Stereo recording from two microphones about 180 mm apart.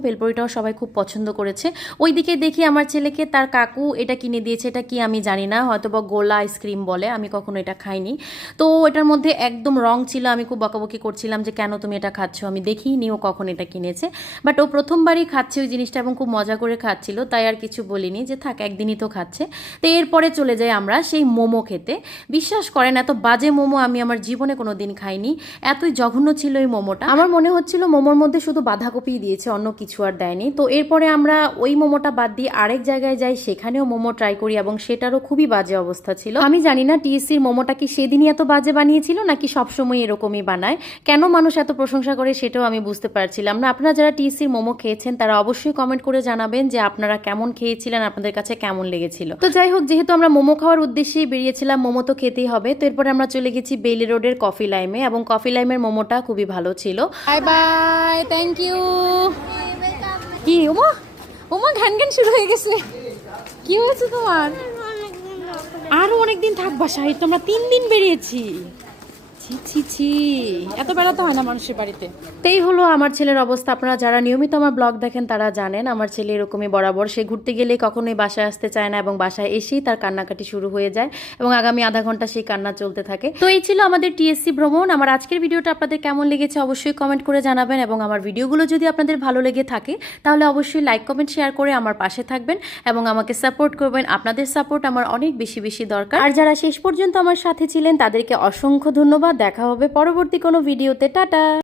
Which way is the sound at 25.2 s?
Centre (ahead or behind).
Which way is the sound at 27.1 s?
15° left (ahead or behind).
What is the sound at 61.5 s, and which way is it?
A woman's voice, 20° right (ahead or behind).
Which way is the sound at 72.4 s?
10° left (ahead or behind).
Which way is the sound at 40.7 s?
10° left (ahead or behind).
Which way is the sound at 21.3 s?
20° right (ahead or behind).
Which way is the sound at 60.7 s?
20° right (ahead or behind).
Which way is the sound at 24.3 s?
15° right (ahead or behind).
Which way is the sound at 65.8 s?
35° right (ahead or behind).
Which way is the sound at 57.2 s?
15° right (ahead or behind).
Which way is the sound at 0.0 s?
Centre (ahead or behind).